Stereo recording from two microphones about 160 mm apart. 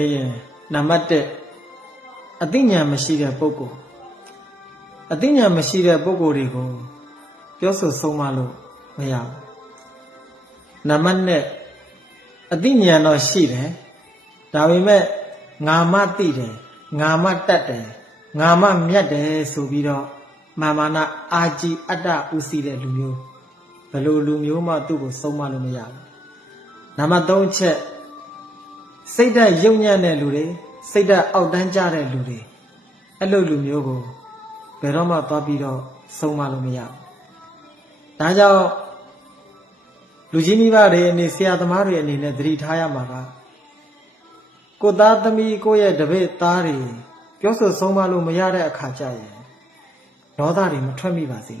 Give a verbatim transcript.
နံပါတ်တစ်အသိဉာဏ်မရှိတဲ့ပုဂ္ဂိုလ်အသိဉာဏ်မရှိတဲ့ပုဂ္ဂိုလ်တွေကိုပြောဆိုဆုံးမလို့မရဘူးနံပါတ်နှစ်အသိဉာဏ်တော့ရှိတယ်ဒါပေမဲ့ငါမသိတယ်ငါမတတ်တယ်ငါမမြတ်တယ်ဆိုပြီးတော့မာမာနအာကြီးအတ္တဥသိတဲ့လူမျိုးဘယ်လိုလူမျိုးမှသူ့ကိုဆုံးမလို့မရဘူးနံပါတ်သုံးချက်စိတ်ဓာတ်ယုံညံ့တဲ့လူတွေစိတ်ဓာတ်အောက်တန်းကြတဲ့လူတွေအဲ့လိုလူမျိုးကိုဘယ်တော့မှသွားပြီးတော့ဆုံးမလို့မရဘူးဒါကြောင့်လူကြီးမိဘတွေအနေဆရာသမားတွေအနေနဲ့သတိထားရမှာကကိုသားသမီးကိုရဲ့တပည့်သားတွေပြောဆိုဆုံးမလို့မရတဲ့အခါကျရင်ဒေါသတွေမထွက်မိပါစေ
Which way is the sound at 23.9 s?
5° left (ahead or behind).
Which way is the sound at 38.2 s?
10° left (ahead or behind).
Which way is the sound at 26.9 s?
10° left (ahead or behind).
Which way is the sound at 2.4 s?
10° left (ahead or behind).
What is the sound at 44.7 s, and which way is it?
A man's voice, 5° left (ahead or behind).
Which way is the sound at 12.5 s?
10° left (ahead or behind).